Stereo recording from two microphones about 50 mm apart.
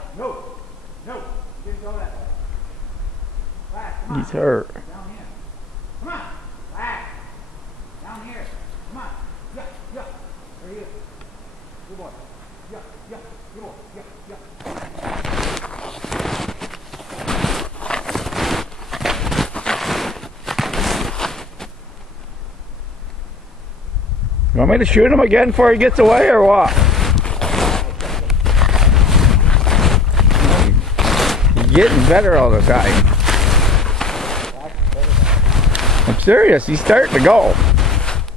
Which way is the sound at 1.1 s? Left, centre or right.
Left.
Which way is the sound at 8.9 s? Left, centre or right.
Centre.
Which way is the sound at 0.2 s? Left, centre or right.
Left.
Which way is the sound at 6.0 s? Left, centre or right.
Left.